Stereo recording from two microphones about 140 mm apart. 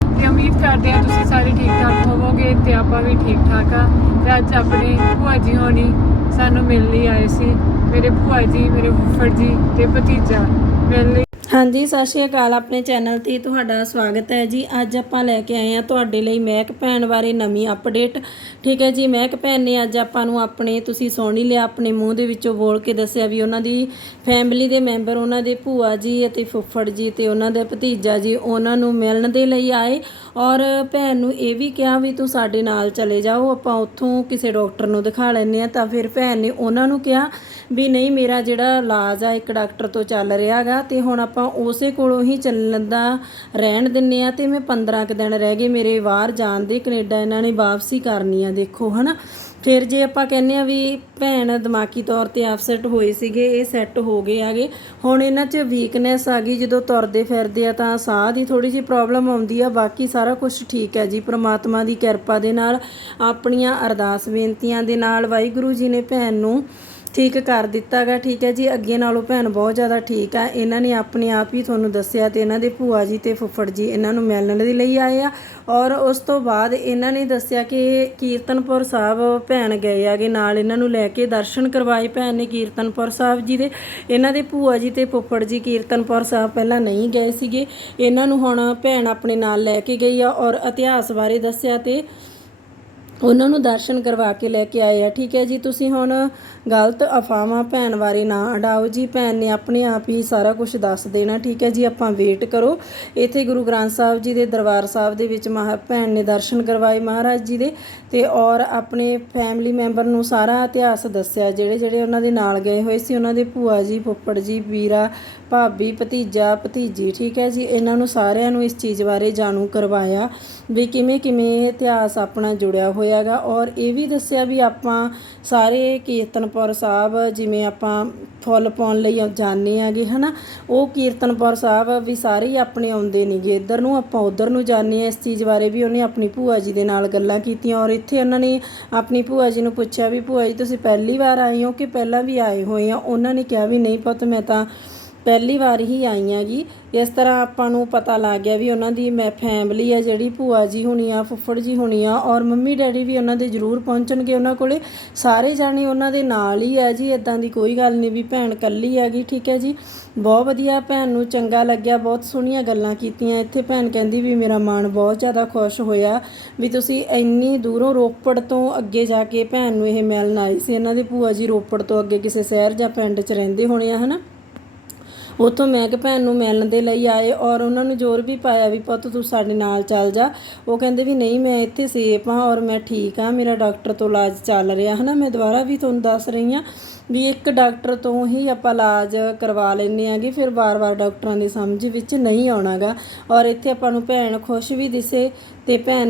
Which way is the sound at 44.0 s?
30° right (ahead or behind).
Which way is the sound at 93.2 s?
30° right (ahead or behind).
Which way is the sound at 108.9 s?
30° right (ahead or behind).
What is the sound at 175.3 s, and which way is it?
A woman's voice, 30° right (ahead or behind).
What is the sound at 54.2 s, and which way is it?
Speech, 45° right (ahead or behind).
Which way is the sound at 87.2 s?
35° right (ahead or behind).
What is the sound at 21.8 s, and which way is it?
A woman's voice, 30° right (ahead or behind).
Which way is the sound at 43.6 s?
35° right (ahead or behind).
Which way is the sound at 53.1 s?
75° right (ahead or behind).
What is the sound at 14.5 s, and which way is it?
A woman's voice, 45° right (ahead or behind).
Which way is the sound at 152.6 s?
30° right (ahead or behind).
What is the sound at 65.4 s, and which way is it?
A woman's voice, 20° right (ahead or behind).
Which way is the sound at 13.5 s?
80° right.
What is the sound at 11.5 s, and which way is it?
A woman's voice, 30° right (ahead or behind).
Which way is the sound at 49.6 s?
30° right (ahead or behind).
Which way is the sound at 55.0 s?
25° right (ahead or behind).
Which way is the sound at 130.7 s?
25° right (ahead or behind).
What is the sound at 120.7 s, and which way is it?
Speech, 35° right (ahead or behind).